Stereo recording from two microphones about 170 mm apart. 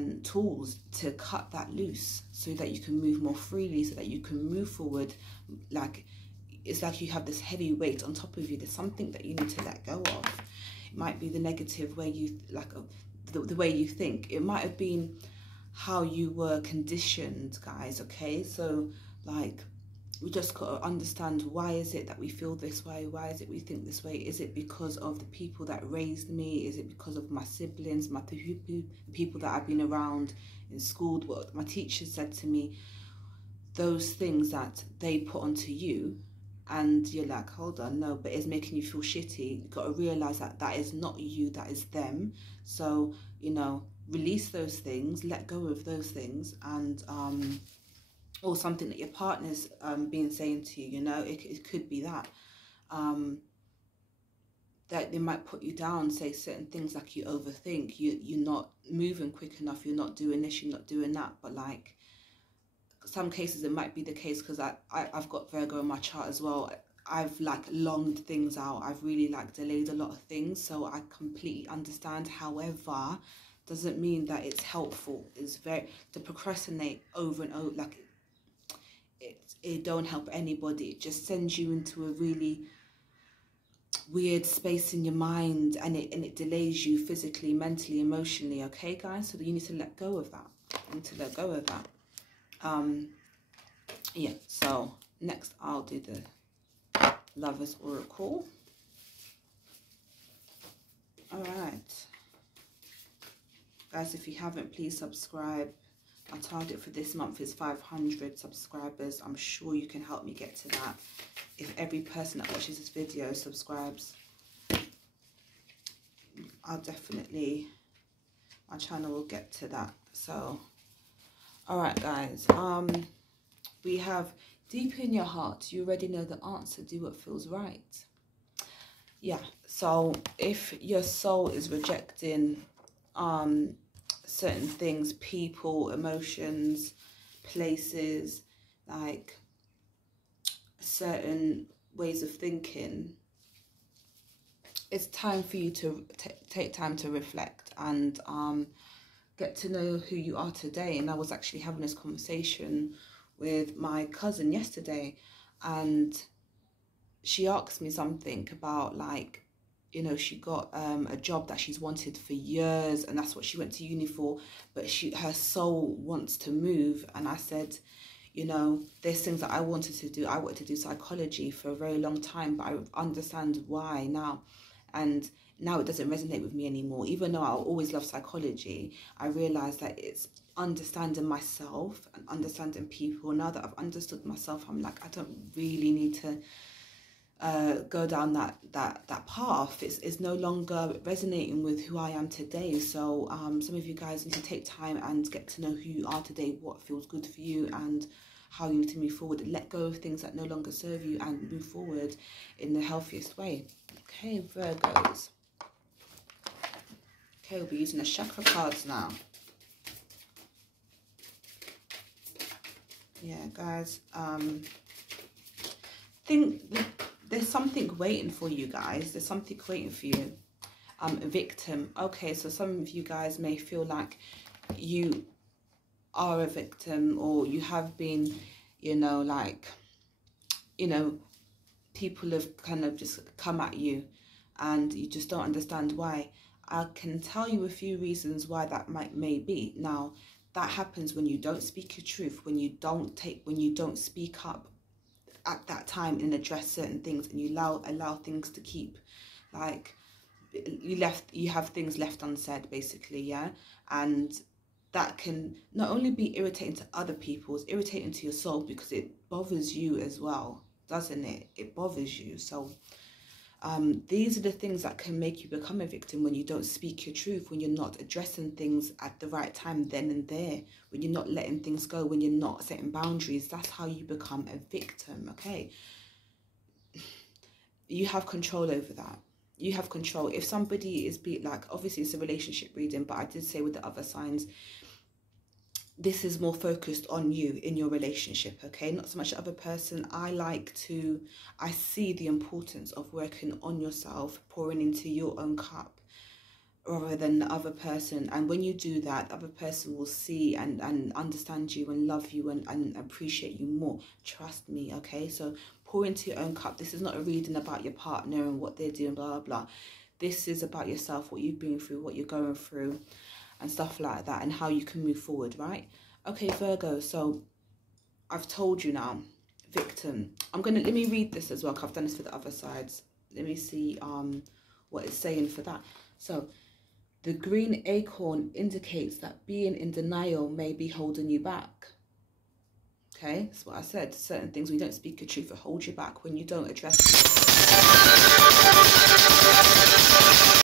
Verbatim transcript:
tools to cut that loose so that you can move more freely, so that you can move forward. Like, it's like you have this heavy weight on top of you. There's something that you need to let go of. It might be the negative way you, like, uh, the, the way you think. It might have been how you were conditioned, guys, okay? So, like, we just got to understand, why is it that we feel this way? Why is it we think this way? Is it because of the people that raised me? Is it because of my siblings, my the people that I've been around in school? What my teacher said to me, those things that they put onto you, and you're like, hold on, no, but it's making you feel shitty. You've got to realise that that is not you, that is them. So, you know, release those things, let go of those things, and um or something that your partner's um, been saying to you, you know, it, it could be that. Um, that they might put you down, say certain things like you overthink, you, you're not moving quick enough, you're not doing this, you're not doing that. But like, some cases it might be the case, because I, I, I've got Virgo in my chart as well. I've like longed things out. I've really like delayed a lot of things. So I completely understand. However, doesn't mean that it's helpful. It's very, to procrastinate over and over, like, It, it don't help anybody. It just sends you into a really weird space in your mind, and it and it delays you physically, mentally, emotionally, okay, guys? So you need to let go of that. You need to let go of that. Um, yeah, so next I'll do the Lovers Oracle. All right. Guys, if you haven't, please subscribe. My target for this month is five hundred subscribers. I'm sure you can help me get to that. If every person that watches this video subscribes, I'll definitely, my channel will get to that. So, all right, guys. Um, we have deep in your heart, you already know the answer. Do what feels right. Yeah. So if your soul is rejecting um certain things, people, emotions, places, like certain ways of thinking, it's time for you to take time to reflect and um get to know who you are today. And I was actually having this conversation with my cousin yesterday, and she asked me something about, like, you know, she got um, a job that she's wanted for years, and that's what she went to uni for, but she her soul wants to move. And I said, you know, there's things that I wanted to do. I wanted to do psychology for a very long time, but I understand why now. And now it doesn't resonate with me anymore. Even though I'll always love psychology, I realised that it's understanding myself and understanding people. Now that I've understood myself, I'm like, I don't really need to uh, go down that that that path. It's, it's no longer resonating with who I am today. So um, some of you guys need to take time and get to know who you are today, what feels good for you, and how you need to move forward. Let go of things that no longer serve you and move forward in the healthiest way. Okay, Virgos. Okay, we'll be using the chakra cards now. Yeah, guys. Um, I think there's something waiting for you guys. There's something waiting for you. Um, victim. Okay, so some of you guys may feel like you are a victim, or you have been, you know, like, you know, people have kind of just come at you and you just don't understand why. I can tell you a few reasons why that might may be. Now, that happens when you don't speak your truth, when you don't take, when you don't speak up at that time and address certain things, and you allow allow things to keep, like, you left, you have things left unsaid, basically, yeah, and that can not only be irritating to other people, it's irritating to your soul because it bothers you as well, doesn't it? It bothers you. So um, these are the things that can make you become a victim, when you don't speak your truth, when you're not addressing things at the right time then and there, when you're not letting things go, when you're not setting boundaries. That's how you become a victim, okay? You have control over that. You have control. If somebody is be like, obviously it's a relationship reading, but I did say with the other signs, this is more focused on you in your relationship, okay? Not so much the other person. I like to, I see the importance of working on yourself, pouring into your own cup rather than the other person. And when you do that, the other person will see and, and understand you and love you and, and appreciate you more. Trust me, okay? So pour into your own cup. This is not a reading about your partner and what they're doing, blah, blah, blah. This is about yourself, what you've been through, what you're going through, and stuff like that, and how you can move forward, right? Okay, Virgo, so I've told you now, victim. I'm going to, let me read this as well, because I've done this for the other sides. Let me see um, what it's saying for that. So, the green acorn indicates that being in denial may be holding you back. Okay, that's what I said. Certain things, when you don't speak your truth, it holds you back. When you don't address it.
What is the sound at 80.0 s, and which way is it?
Speech, centre (ahead or behind).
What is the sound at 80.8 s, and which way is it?
Speech, 10° right (ahead or behind).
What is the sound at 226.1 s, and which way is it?
Speech, centre (ahead or behind).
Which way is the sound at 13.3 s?
10° right (ahead or behind).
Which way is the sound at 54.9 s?
Centre (ahead or behind).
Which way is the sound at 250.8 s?
5° right (ahead or behind).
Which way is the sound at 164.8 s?
Centre (ahead or behind).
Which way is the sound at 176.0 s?
Centre (ahead or behind).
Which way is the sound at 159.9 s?
Centre (ahead or behind).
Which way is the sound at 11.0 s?
5° right (ahead or behind).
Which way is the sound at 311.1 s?
Centre (ahead or behind).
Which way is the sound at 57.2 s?
10° right (ahead or behind).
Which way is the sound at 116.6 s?
10° right (ahead or behind).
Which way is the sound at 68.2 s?
10° right (ahead or behind).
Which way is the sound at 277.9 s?
5° left (ahead or behind).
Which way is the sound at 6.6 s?
Centre (ahead or behind).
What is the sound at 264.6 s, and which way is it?
Speech, 5° right (ahead or behind).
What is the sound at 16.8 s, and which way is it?
Speech, 10° right (ahead or behind).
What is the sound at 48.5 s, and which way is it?
Speech, 5° right (ahead or behind).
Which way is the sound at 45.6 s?
10° right (ahead or behind).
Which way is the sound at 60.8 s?
5° right (ahead or behind).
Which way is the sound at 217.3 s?
10° right (ahead or behind).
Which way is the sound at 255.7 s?
Centre (ahead or behind).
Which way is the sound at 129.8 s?
Centre (ahead or behind).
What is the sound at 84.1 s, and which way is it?
Speech, 5° right (ahead or behind).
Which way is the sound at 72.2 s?
5° left (ahead or behind).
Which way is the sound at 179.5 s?
5° right (ahead or behind).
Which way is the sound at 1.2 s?
10° right (ahead or behind).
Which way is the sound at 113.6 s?
15° right (ahead or behind).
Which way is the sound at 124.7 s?
Centre (ahead or behind).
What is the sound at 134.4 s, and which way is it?
A woman's voice, centre (ahead or behind).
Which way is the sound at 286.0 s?
5° left (ahead or behind).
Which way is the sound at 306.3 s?
Centre (ahead or behind).